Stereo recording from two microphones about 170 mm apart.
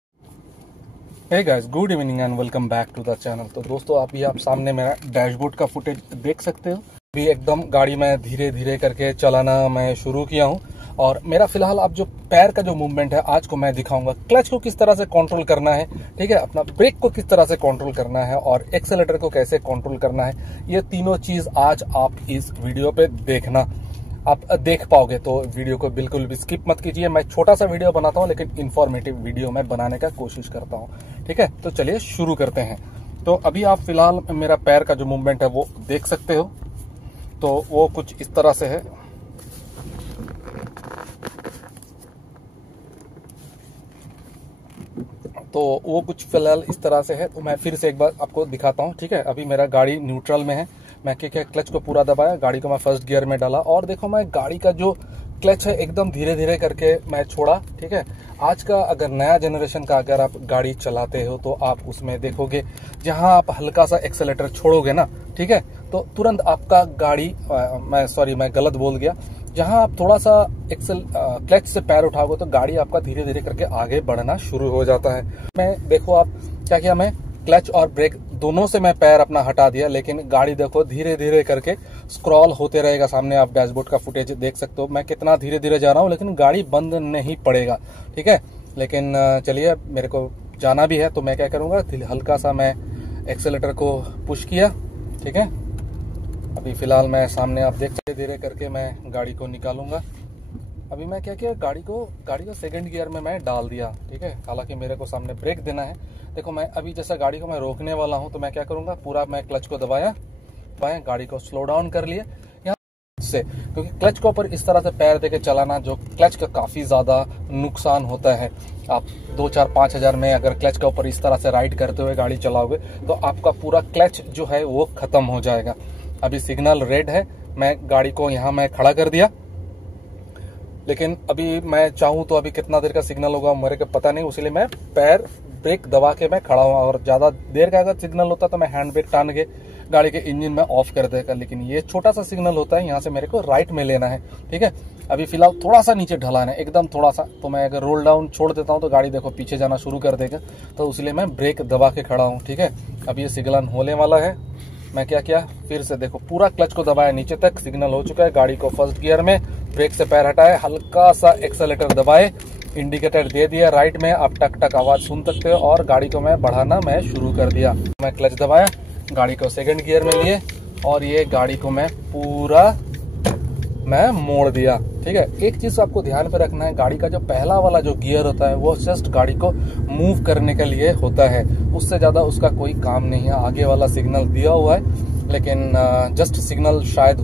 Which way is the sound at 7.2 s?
15° left (ahead or behind).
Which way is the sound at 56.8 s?
15° left (ahead or behind).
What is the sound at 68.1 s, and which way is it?
Speech, 15° left (ahead or behind).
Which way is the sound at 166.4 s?
10° left (ahead or behind).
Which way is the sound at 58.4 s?
15° left (ahead or behind).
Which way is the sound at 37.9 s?
10° left (ahead or behind).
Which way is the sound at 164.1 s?
10° left (ahead or behind).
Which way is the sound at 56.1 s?
55° left (ahead or behind).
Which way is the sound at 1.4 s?
15° left (ahead or behind).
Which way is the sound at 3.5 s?
20° left (ahead or behind).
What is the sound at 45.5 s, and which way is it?
Speech, centre (ahead or behind).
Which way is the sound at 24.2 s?
20° left (ahead or behind).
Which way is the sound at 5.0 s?
Centre (ahead or behind).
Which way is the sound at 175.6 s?
20° left (ahead or behind).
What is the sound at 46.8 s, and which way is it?
Speech, 15° left (ahead or behind).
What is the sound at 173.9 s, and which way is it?
Speech, 15° left (ahead or behind).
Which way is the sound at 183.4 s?
15° left (ahead or behind).